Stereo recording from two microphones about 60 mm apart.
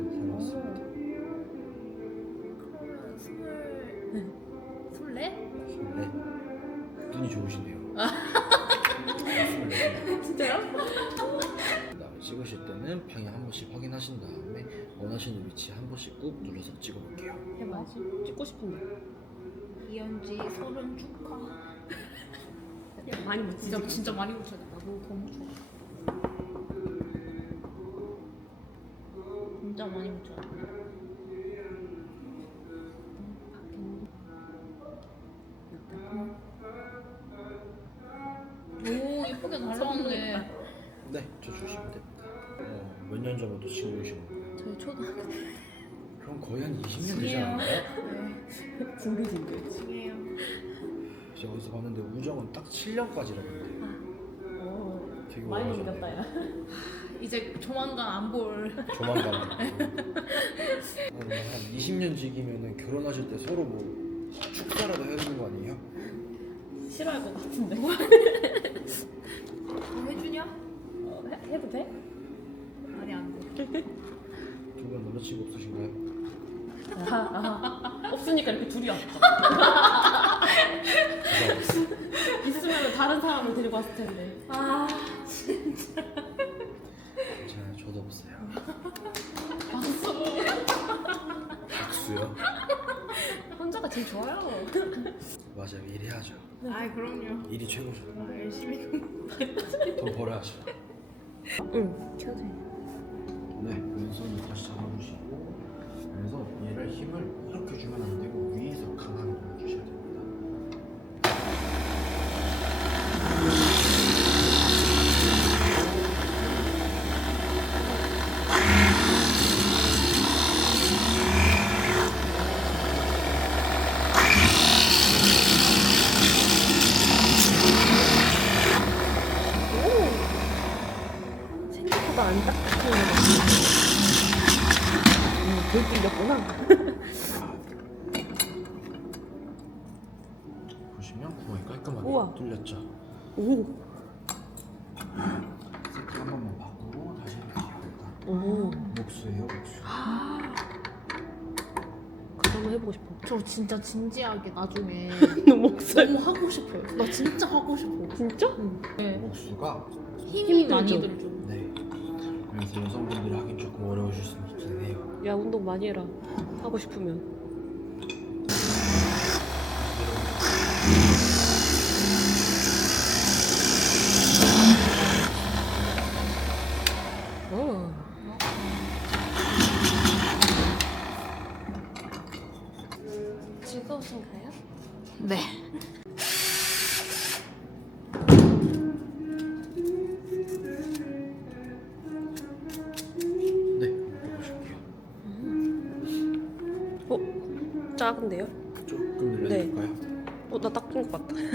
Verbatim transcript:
해놨습니다. 그러면 스물... 스물네? 스물네? 눈이 좋으시네요. 스물네. 진짜요? 그다음에 찍으실 때는 방향 한 번씩 확인하신 다음에 원하시는 위치에 한 번씩 꾹 눌러서 찍어볼게요. 해봐야지. 찍고 싶은데. 이현지 서른 축하. 많이 묻히지. 진짜, 진짜 많이 묻혀야 돼. 나도 더 묻혀. 진짜 많이 묻혀야 돼. 오, 예쁘게 잘 나왔네. 네, 저 주시면 됩니다. 어, 몇 년 전부터 친구이신 거예요? 저희 초등학교 때. 그럼 거의 한 이십 년 되지 않나요? 네. 징글징글. 중이에요. 제가 어디서 봤는데 우정은 딱 칠 년까지라고 했는데. 아, 오, 되게 많이 넘겼다 야. 이제 조만간 안 볼. 조만간 안 볼. 한 이십 년 지기면은 결혼하실 때 서로 뭐 축사라도 해야 되는 거 아니에요? 싫어할 것 같은데. 뭐 해주냐? 어, 해, 해도 돼? 말이 안 돼. 두 분 남자친구 없으신가요? 아, 아, 없으니까 이렇게 둘이 왔죠. 있으면 다른 사람을 데리고 왔을 텐데. 아 진짜. 괜찮아요. 저도 없어요. 박수. 박수요? 혼자가 제일 좋아요. 맞아요. 일해야죠. 아이 그럼요. 일이 최고죠. 아, 열심히 돈 벌어야죠. 응. 켜도 돼. 네. 왼손을 다시 잡아주시고 그래서 얘를 힘을 이렇게 주면 안 되고 위에서 강하게 눌러주셔야 됩니다. 오! 생각보다 안 딱딱해요. 덜 뚫렸구나. 보시면 구멍이 깔끔하게 우와. 뚫렸죠? 오. 색깔 한 번만 바꾸고 다시 해볼게요. 오. 목수예요, 목수. 그거 한번 해보고 싶어. 저 진짜 진지하게 나중에 목수 너무 하고 싶어요. 나 진짜 하고 싶어. 진짜? 응. 네. 목수가 힘이 많이 들죠. 네. 그래서 여성분들이 하긴 조금 어려우실 수 있긴 해요. 야, 운동 많이 해라. 하고 싶으면. 오. 즐거우신가요? 네. 어? 작은데요? 조금 늘려줄까요? 네. 어, 나 딱 본 것 같다.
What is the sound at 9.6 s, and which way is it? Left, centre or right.
Music, left.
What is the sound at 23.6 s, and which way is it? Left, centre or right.
A woman's voice, left.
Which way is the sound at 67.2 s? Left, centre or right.
Left.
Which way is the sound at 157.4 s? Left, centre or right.
Right.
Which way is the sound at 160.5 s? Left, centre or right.
Right.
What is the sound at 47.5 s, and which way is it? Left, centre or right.
A woman's voice, left.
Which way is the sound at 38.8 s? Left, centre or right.
Left.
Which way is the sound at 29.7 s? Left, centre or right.
Left.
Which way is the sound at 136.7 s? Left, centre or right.
Right.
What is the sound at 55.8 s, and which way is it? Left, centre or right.
Speech, left.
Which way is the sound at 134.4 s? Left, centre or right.
Centre.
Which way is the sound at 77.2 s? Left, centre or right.
Left.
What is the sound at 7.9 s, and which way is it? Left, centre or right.
Chuckle, left.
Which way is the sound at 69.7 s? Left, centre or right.
Centre.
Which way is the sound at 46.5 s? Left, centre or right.
Right.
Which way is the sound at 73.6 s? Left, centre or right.
Left.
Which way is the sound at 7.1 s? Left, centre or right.
Right.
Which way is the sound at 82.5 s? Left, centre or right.
Left.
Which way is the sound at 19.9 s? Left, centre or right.
Centre.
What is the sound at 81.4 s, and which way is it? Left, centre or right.
Chuckle, left.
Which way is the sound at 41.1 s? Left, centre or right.
Right.